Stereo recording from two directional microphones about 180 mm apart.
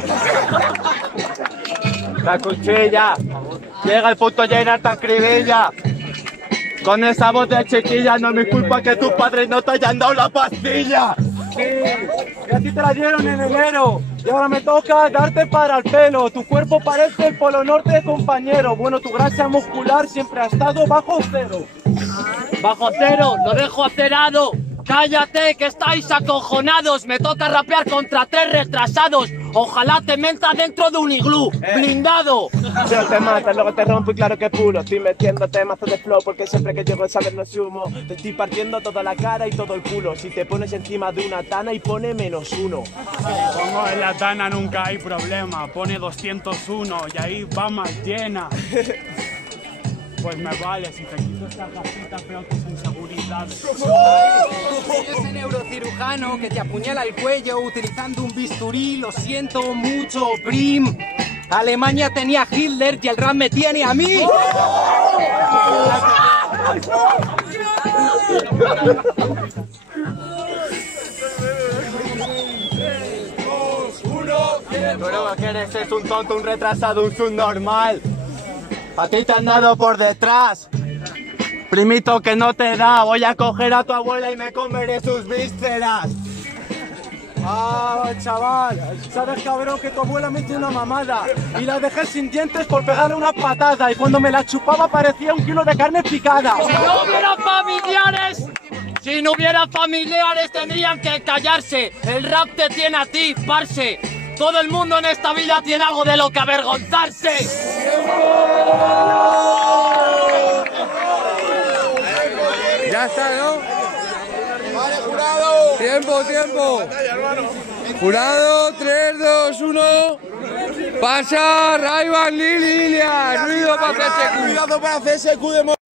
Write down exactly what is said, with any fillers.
La cuchilla. Llega el puto Jonathan Cribilla. Con esa voz de chiquilla, no es mi culpa que tus padres no te hayan dado la pastilla. Sí, y a ti te la dieron en enero. Y ahora me toca darte para el pelo. Tu cuerpo parece el Polo Norte, compañero. Bueno, tu grasa muscular siempre ha estado bajo cero. Bajo cero, lo dejo acerado. Cállate, que estáis acojonados. Me toca rapear contra tres retrasados. Ojalá te meta dentro de un iglú, eh. blindado. Pero te matas, luego te rompo y claro que puro. Estoy metiéndote mazo de flow porque siempre que llego a saber no sumo. Te estoy partiendo toda la cara y todo el culo. Si te pones encima de una tana y pone menos uno. Pongo en la tana nunca hay problema. Pone doscientos uno y ahí va más llena. Pues me vale, si te quito esta gafita peor tus inseguridades. Ese neurocirujano que te apuñala el cuello utilizando un bisturí, lo siento mucho, prim. Alemania tenía a Hitler y el rap me tiene a mí. Tú lo que eres es un tonto, un retrasado, un subnormal. A ti te han dado por detrás. Primito que no te da, voy a coger a tu abuela y me comeré sus vísceras. Ah, chaval, sabes cabrón que tu abuela me hizo una mamada y la dejé sin dientes por pegarle una patada y cuando me la chupaba parecía un kilo de carne picada. Si no hubiera familiares, si no hubiera familiares tendrían que callarse. El rap te tiene a ti, parce. Todo el mundo en esta vida tiene algo de lo que avergonzarse. Ya está, ¿no? Vale, jurado. Tiempo, tiempo. Jurado, tres, dos, uno. Pasa, Ray-Ban, Lilian. Ruido para C S Q. Ruido para C S Q de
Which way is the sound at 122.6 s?
30° left (ahead or behind).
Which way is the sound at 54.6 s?
65° left (ahead or behind).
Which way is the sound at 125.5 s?
35° left (ahead or behind).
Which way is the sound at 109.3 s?
20° right (ahead or behind).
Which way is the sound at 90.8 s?
10° left (ahead or behind).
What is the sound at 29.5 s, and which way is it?
Speech, 10° left (ahead or behind).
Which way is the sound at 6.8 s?
Centre (ahead or behind).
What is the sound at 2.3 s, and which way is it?
Speech, 5° left (ahead or behind).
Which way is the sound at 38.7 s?
10° left (ahead or behind).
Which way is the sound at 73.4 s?
60° right (ahead or behind).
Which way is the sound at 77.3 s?
Centre (ahead or behind).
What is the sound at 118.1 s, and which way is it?
Speech, 15° left (ahead or behind).